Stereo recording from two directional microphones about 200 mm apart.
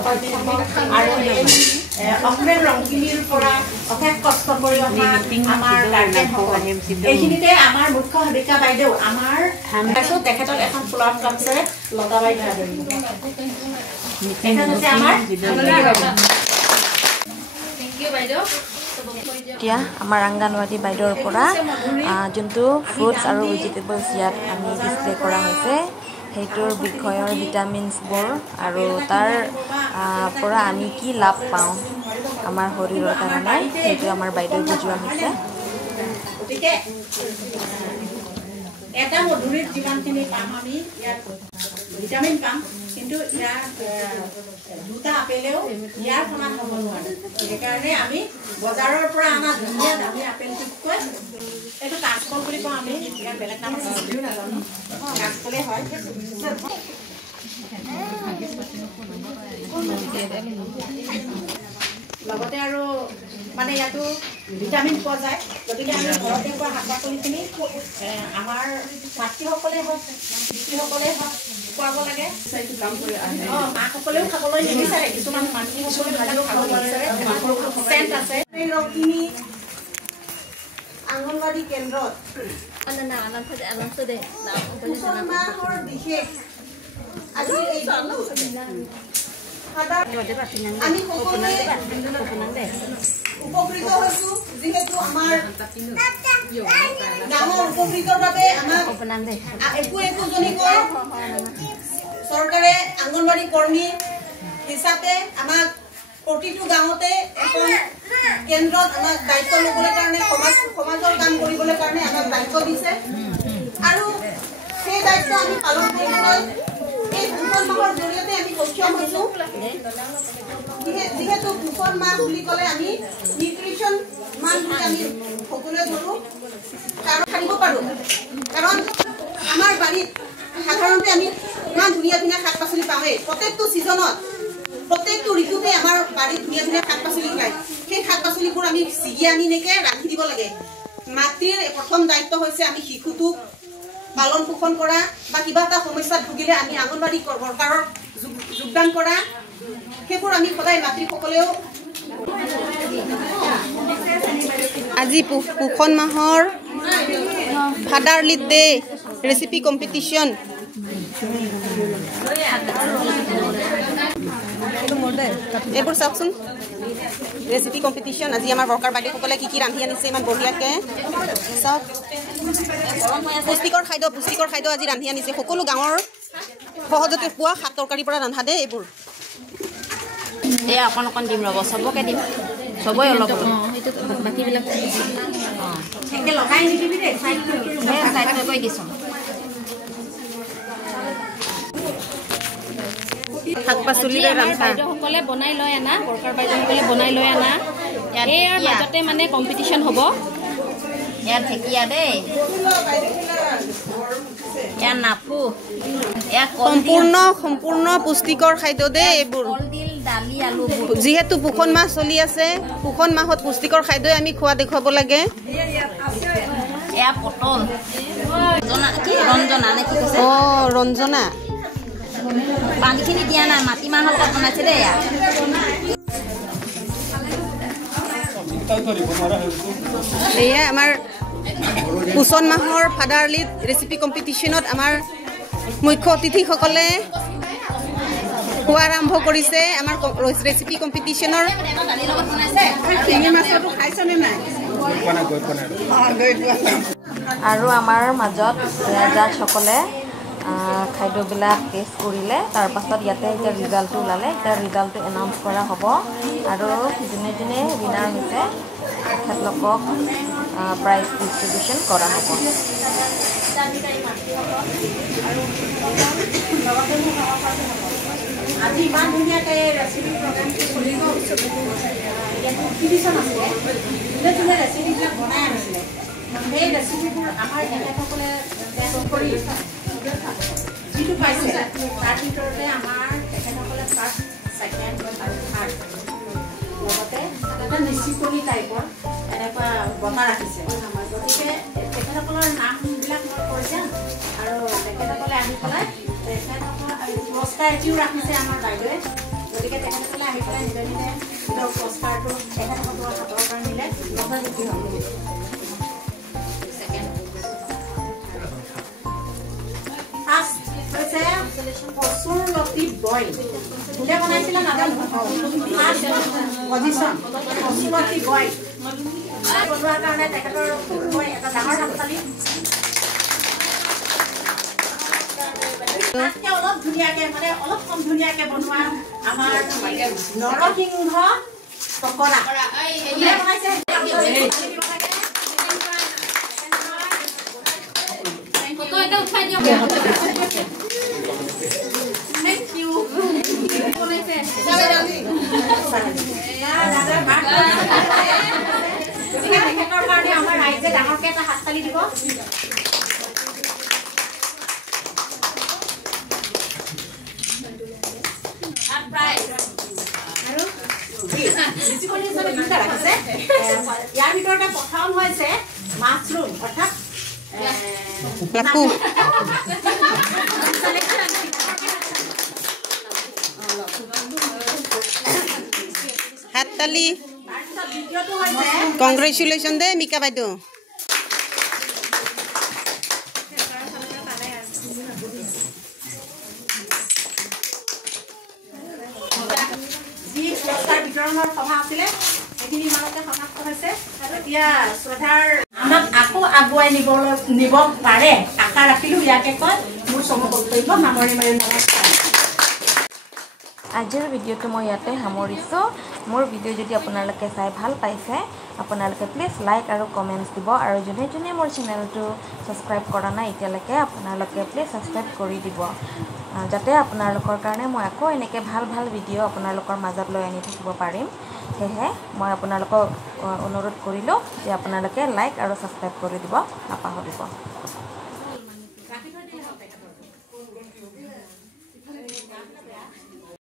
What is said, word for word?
আৰু এই অক্ৰেন ৰংকিনীৰ পৰা অশেষ কষ্ট কৰি অহা আমাৰ গাৰ্জেনসকল এইখিনিতে আমাৰ মুখ্য সহায়িকা বাইদেউ আমাৰ তেখেতক এখন ফুলৰ কামচেৰে লতা বাইদেউ আমাৰ থেংক ইউ বাইদেউ এতিয়া আমাৰ অংগনৱাড়ী বাইদেউৰ পৰা যোনটো ফ্ৰুটছ আৰু ভেজিটেবলছ ইয়াত আমি ডিসপ্লে কৰা হৈছে সেইটোৰ বিষয়ৰ ভিটামিনছবোৰ আৰু তাৰ পৰা আমি কি লাভ পাওঁ আমাৰ শৰীৰৰ কাৰণে সেইটো আমাৰ বাইদেউ বুজোৱা হৈছে গতিকে এটা মধুৰীত যিমানখিনি পাম আমি ইয়াত ভিটামিন পাম কিন্তু ইয়াৰ দুটা আপেলেও ইয়াৰ সমান হ'ব নোৱাৰে সেইকাৰণে আমি বজাৰৰ পৰা আনা ধুনীয়া দামী আপেলটোতকৈ এইটো কাঁচকল বুলি কওঁ আমি ইয়াৰ বেলেগ নাম আছে যদিও নাজানো কাঁচকলে হয় লগতে আৰু মানে ইয়াতো ভিটামিন পোৱা যায় গতিকে আমি ঘৰতে পোৱা শাক পাচলিখিনি আমাৰ মাতৃসকলে হওক পিতৃসকলে হওক খুৱাব লাগে অঁ মাকসকলেও খাবলৈ নিবিচাৰে কিছুমান মাতৃসকলে ভাজিও খাব নিবিচাৰে চেণ্ট আছে ৰংকিনী আংগনবাড়ী কেন্দ্ৰত কুশল মাহৰ বিশেষ আজি এই আমি সকলোৱে উপকৃত হৈছো যিহেতু আমাৰ ডাঙৰ উপকৃতৰ বাবে আমাক একো একোজনীকৈ চৰকাৰে আংগনবাড়ী কৰ্মী হিচাপে আমাক প্ৰতিটো গাঁৱতে এখন কেন্দ্ৰত আমাক দায়িত্ব ল'বলৈ কাৰণে সমাজ সমাজৰ কাম কৰিবলৈ কাৰণে আমাক দায়িত্ব দিছে আৰু সেই দায়িত্ব আমি পালন কৰিবলৈ এই কুশল মাহৰ জৰিয়তে আমি সক্ষম হৈছো যিহেতু কুশল মাহ বুলি ক'লে আমি নিউট্ৰিশ্যন মান বুলি আমি সকলোৱে ধৰো কাৰণ খাব পাৰোঁ কাৰণ আমাৰ বাৰীত সাধাৰণতে আমি ইমান ধুনীয়া ধুনীয়া শাক পাচলি পাওঁৱেই প্ৰত্যেকটো ছিজনত প্ৰত্যেকটো ঋতুতে আমাৰ বাৰীত ধুনীয়া ধুনীয়া শাক পাচলি ওলায় সেই শাক পাচলিবোৰ আমি ছিগি আনি নেকে ৰাখি দিব লাগে মাতৃৰ প্ৰথম দায়িত্ব হৈছে আমি শিশুটোক পালন পোষণ কৰা বা কিবা এটা সমস্যাত ভুগিলে আমি আংগনবাড়ী চৰকাৰৰ যোগদান কৰা সেইবোৰ আমি সদায় মাতৃসকলেও আজি পোষণ মাহৰ ফাদাৰলি ডে ৰেচিপি কম্পিটিশ্যন এইবোৰ চাওকচোন ৰেচিপি কম্পিটিশ্যন আজি আমাৰ বৰকাৰ বাইদেউসকলে কি কি ৰান্ধি আনিছে ইমান বঢ়িয়াকৈ চাওক পুষ্টিকৰ খাদ্য পুষ্টিকৰ খাদ্য আজি ৰান্ধি আনিছে সকলো গাঁৱৰ সহজতে পোৱা শাক তৰকাৰীৰ পৰা ৰন্ধা দে এইবোৰ এয়া অকণ অকণ দিম ৰ'ব চবকে দিম চবই অলপ সেইটো বাকীবিলাক একে লগাই নিদিবি দেই চাইড কৰি দিছোঁ শাক পাচলিৰে ৰান্ধা বাইদেউসকলে বনাই লৈ আনা বৰকাৰ বাইদেউসকলে বনাই লৈ আনা ইয়াৰ মাজতে মানে কম্পিটিশ্যন হ'ব ইয়াত ঢেকীয়া দেই ইয়াৰ নাফু সম্পূৰ্ণ সম্পূৰ্ণ পুষ্টিকৰ খাদ্য দেই এইবোৰ দালি আলু যিহেতু পোষণ মাহ চলি আছে পোষণ মাহত পুষ্টিকৰ খাদ্যই আমি খোৱা দেখুৱাব লাগে এয়া পটল ৰঞ্জনা নে কি কৈছে অঁ ৰঞ্জনা পানীখিনি দিয়া নাই মাটিমাহৰ লগত বনাইছে দেই এয়া আমাৰ পুষণ মাহৰ ফাদাৰলি ৰেচিপি কম্পিটিশ্যনত আমাৰ মুখ্য অতিথিসকলে খোৱা আৰম্ভ কৰিছে আমাৰ ৰেচিপি কম্পিটিশ্যনৰ শিঙি মাছটো খাইছনে নাই আৰু আমাৰ মাজত জাজসকলে খাদ্যবিলাক টেষ্ট কৰিলে তাৰ পাছত ইয়াতে এতিয়া ৰিজাল্টটো ওলালে এতিয়া ৰিজাল্টটো এনাউন্স কৰা হ'ব আৰু যোনে যোনে উইনাৰ হৈছে তেখেতলোকক প্ৰাইজ ডিষ্ট্ৰিবিউশ্যন কৰা হ'ব আজি ইমান ধুনীয়াকৈ ৰেচিপি প্ৰগ্ৰামটো চলি গ'ল এতিয়া কম্পিটিশ্যন আছিলে যোনে যোনে ৰেচিপিবিলাক বনাই আনিছিলে সেই ৰেচিপিবোৰ আমাৰ এখেতসকলে টেষ্ট কৰি যিটো পাইছে তাৰ ভিতৰতে আমাৰ তেখেতসকলে ফাৰ্ষ্ট ছেকেণ্ড আৰু থাৰ্ড লগতে এটা নিশ্চিতনি টাইপৰ এনেকুৱা বঁটা ৰাখিছে গতিকে তেখেতসকলৰ নামবিলাক মই কৈ যাম আৰু তেখেতসকলে আহি পেলাই তেখেতসকল পুৰস্কাৰ এটিও ৰাখিছে আমাৰ বাইদেৱে গতিকে তেখেতসকলে আহি পেলাই নিজে নিজে নিজৰ পুৰস্কাৰটো তেখেতসকলৰ হাতৰ পৰা নিলে নহয় কি হ'ব কচুৰলতি বইল কোনে বনাইছিলে নাজানো পজিশ্যন কচুৰলতি বইল বনোৱাৰ কাৰণে তেখেতৰ মই এটা ডাঙৰ হাততালি অলপ ধুনীয়াকৈ মানে অলপ কম ধুনীয়াকৈ বনোৱা আমাৰ নৰসিংহ পকৰা কোনে বনাইছে Thank you. ইয়াৰ ভিতৰতে প্ৰথম হৈছে মাছৰুম অৰ্থাৎ লাপু হাততালি কংগ্ৰেচুলেশ্যন দে মিকা বাইদেউ বিতৰণৰ সভা আছিলে এইখিনি ইমানতে সমাপ্ত হৈছে এতিয়া শ্ৰদ্ধাৰ আমাক আকৌ আগুৱাই নিবলৈ নিব পাৰে আশা ৰাখিলোঁ ইয়াকে কয় মোৰ চমু কৰ্তব্য সামৰণি মাৰি নমস্কাৰ আজিৰ ভিডিঅ'টো মই ইয়াতে সামৰিছোঁ মোৰ ভিডিঅ' যদি আপোনালোকে চাই ভাল পাইছে আপোনালোকে প্লিজ লাইক আৰু কমেণ্টছ দিব আৰু যোনে যোনে মোৰ চেনেলটো ছাবস্ক্ৰাইব কৰা নাই এতিয়ালৈকে আপোনালোকে প্লিজ ছাবস্ক্ৰাইব কৰি দিব যাতে আপোনালোকৰ কাৰণে মই আকৌ এনেকৈ ভাল ভাল ভিডিঅ' আপোনালোকৰ মাজত লৈ আনি থাকিব পাৰিম সেয়েহে মই আপোনালোকক অনুৰোধ কৰিলোঁ যে আপোনালোকে লাইক আৰু ছাবস্ক্ৰাইব কৰি দিব নাপাহৰিব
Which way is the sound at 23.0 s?
Centre (ahead or behind).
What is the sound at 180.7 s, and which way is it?
Speech, 10° right (ahead or behind).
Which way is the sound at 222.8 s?
10° right (ahead or behind).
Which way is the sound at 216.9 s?
10° right (ahead or behind).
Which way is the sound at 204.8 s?
10° right (ahead or behind).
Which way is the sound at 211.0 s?
Centre (ahead or behind).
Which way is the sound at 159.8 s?
Centre (ahead or behind).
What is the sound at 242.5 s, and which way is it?
A woman's voice, 40° right (ahead or behind).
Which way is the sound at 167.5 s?
10° left (ahead or behind).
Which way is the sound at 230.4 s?
5° left (ahead or behind).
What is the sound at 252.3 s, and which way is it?
A woman's voice, centre (ahead or behind).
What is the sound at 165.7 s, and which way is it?
Speech, 5° left (ahead or behind).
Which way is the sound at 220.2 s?
10° left (ahead or behind).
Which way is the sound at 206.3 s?
Centre (ahead or behind).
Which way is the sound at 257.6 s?
Centre (ahead or behind).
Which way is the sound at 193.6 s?
10° right (ahead or behind).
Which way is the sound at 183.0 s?
5° right (ahead or behind).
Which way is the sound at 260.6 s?
Centre (ahead or behind).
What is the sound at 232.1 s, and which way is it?
Speech, 5° left (ahead or behind).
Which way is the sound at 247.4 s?
Centre (ahead or behind).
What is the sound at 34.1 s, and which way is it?
A woman's voice, centre (ahead or behind).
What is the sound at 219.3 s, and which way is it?
Speech, 15° right (ahead or behind).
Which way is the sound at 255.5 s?
Centre (ahead or behind).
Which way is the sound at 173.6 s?
5° left (ahead or behind).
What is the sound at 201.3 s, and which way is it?
A woman's voice, 5° right (ahead or behind).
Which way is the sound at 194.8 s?
35° left (ahead or behind).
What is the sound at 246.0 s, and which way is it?
A woman's voice, 45° right (ahead or behind).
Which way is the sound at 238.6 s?
5° left (ahead or behind).